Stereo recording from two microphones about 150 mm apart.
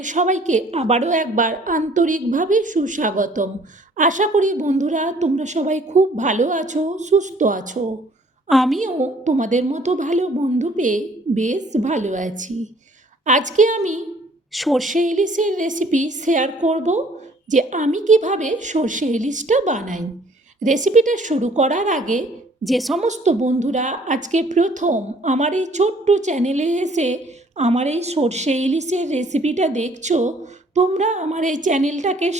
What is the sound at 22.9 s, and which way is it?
A woman's voice, 50° right (ahead or behind).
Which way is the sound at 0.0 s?
55° right (ahead or behind).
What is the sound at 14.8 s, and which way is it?
A woman's voice, 60° right (ahead or behind).